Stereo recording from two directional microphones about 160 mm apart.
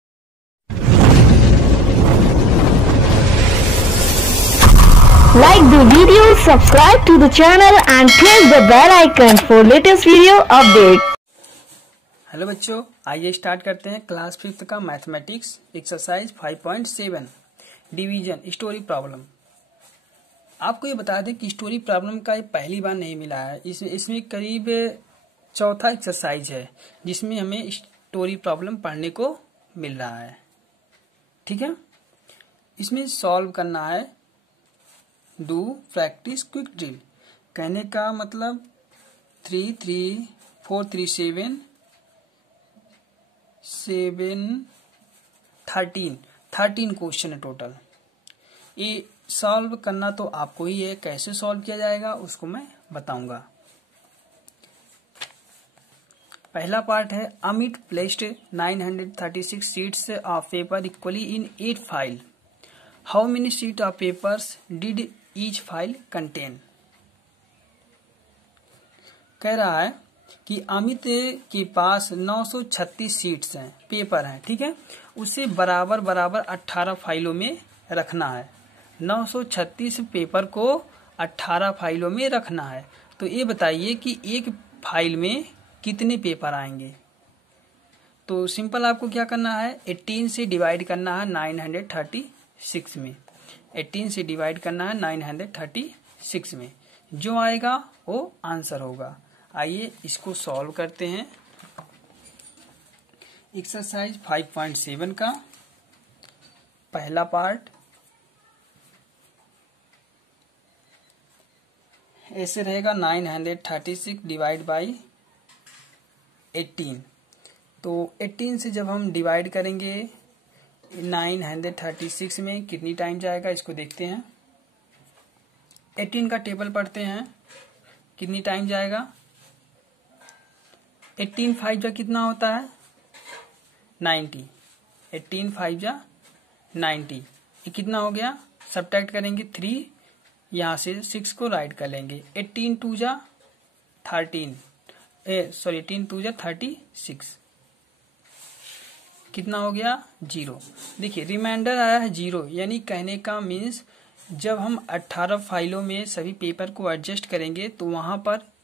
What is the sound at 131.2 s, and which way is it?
Speech, 10° left (ahead or behind).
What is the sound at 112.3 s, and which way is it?
Speech, 45° left (ahead or behind).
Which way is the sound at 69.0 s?
25° left (ahead or behind).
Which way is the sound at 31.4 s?
15° left (ahead or behind).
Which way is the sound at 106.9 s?
20° left (ahead or behind).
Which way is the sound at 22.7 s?
45° left (ahead or behind).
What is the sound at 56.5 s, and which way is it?
Speech, 10° left (ahead or behind).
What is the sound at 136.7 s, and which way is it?
Speech, 10° left (ahead or behind).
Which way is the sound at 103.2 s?
35° left (ahead or behind).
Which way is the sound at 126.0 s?
10° left (ahead or behind).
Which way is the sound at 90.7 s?
5° left (ahead or behind).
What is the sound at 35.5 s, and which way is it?
Speech, 25° left (ahead or behind).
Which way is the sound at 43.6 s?
30° left (ahead or behind).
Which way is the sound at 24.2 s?
Centre (ahead or behind).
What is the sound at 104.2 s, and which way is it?
A woman's voice, 15° left (ahead or behind).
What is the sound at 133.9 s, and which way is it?
Speech, 10° left (ahead or behind).